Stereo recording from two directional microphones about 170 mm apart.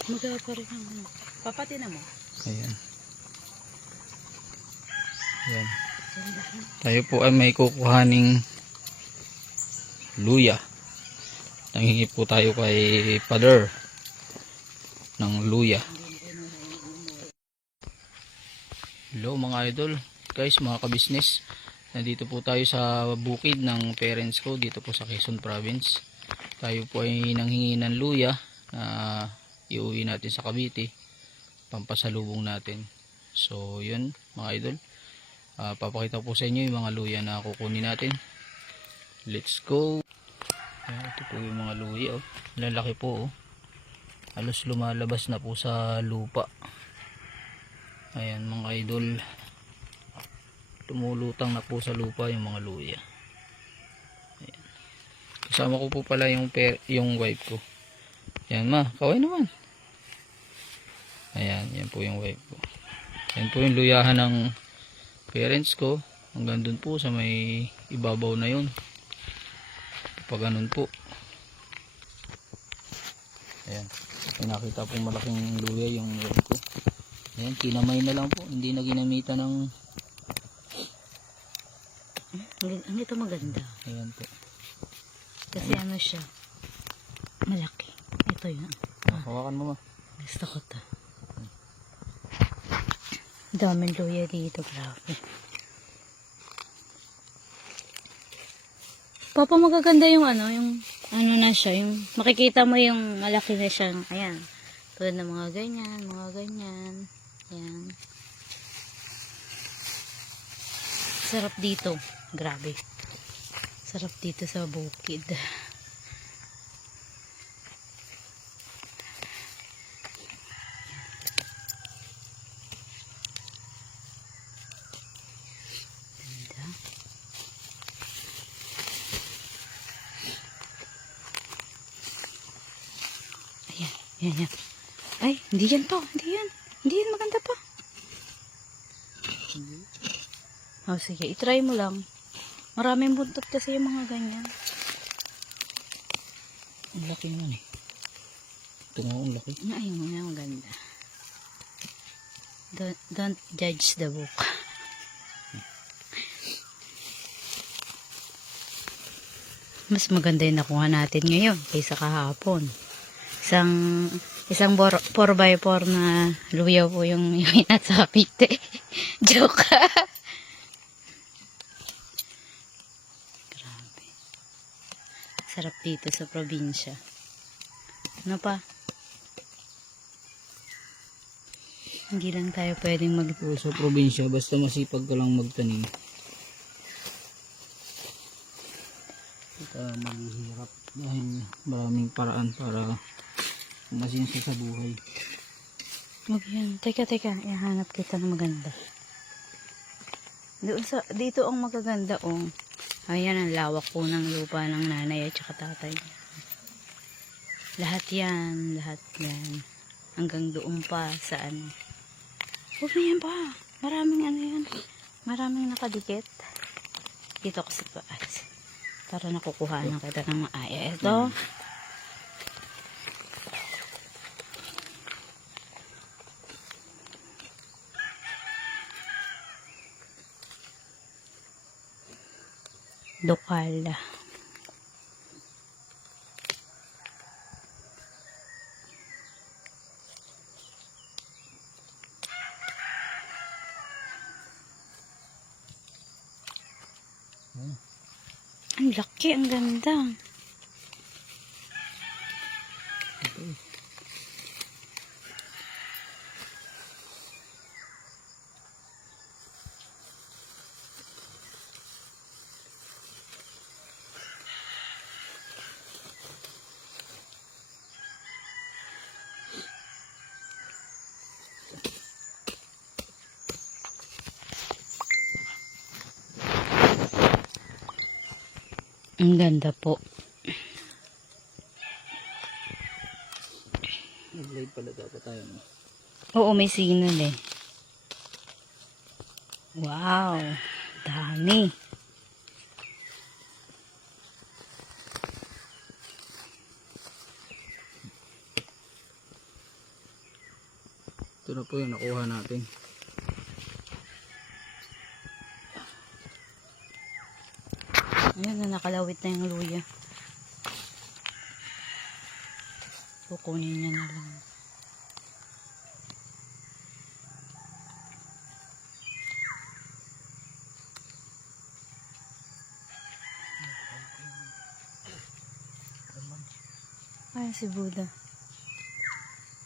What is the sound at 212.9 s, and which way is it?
Speech, centre (ahead or behind).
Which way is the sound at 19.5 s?
15° right (ahead or behind).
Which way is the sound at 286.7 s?
5° right (ahead or behind).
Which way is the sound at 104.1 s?
5° right (ahead or behind).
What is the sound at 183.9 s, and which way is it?
Speech, 55° right (ahead or behind).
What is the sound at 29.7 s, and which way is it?
Speech, 15° right (ahead or behind).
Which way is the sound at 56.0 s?
15° right (ahead or behind).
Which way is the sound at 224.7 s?
10° left (ahead or behind).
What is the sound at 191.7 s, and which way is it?
Speech, 40° right (ahead or behind).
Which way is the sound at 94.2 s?
Centre (ahead or behind).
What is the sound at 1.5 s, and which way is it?
Speech, 25° right (ahead or behind).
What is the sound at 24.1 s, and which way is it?
Speech, 15° right (ahead or behind).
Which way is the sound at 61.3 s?
Centre (ahead or behind).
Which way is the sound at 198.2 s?
5° right (ahead or behind).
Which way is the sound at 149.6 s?
10° left (ahead or behind).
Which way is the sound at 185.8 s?
20° right (ahead or behind).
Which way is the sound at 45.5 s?
5° left (ahead or behind).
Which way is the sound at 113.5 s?
10° left (ahead or behind).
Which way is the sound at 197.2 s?
15° right (ahead or behind).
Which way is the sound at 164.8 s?
10° right (ahead or behind).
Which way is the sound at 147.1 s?
75° right (ahead or behind).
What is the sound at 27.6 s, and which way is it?
Speech, 20° right (ahead or behind).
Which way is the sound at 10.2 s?
15° right (ahead or behind).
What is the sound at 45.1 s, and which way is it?
Speech, 20° right (ahead or behind).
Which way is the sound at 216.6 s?
10° left (ahead or behind).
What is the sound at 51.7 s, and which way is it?
Speech, centre (ahead or behind).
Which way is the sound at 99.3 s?
20° right (ahead or behind).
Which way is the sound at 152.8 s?
Centre (ahead or behind).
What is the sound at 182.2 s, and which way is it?
Speech, 5° right (ahead or behind).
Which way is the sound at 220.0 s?
10° left (ahead or behind).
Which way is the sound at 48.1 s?
20° right (ahead or behind).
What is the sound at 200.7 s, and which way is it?
Speech, 5° left (ahead or behind).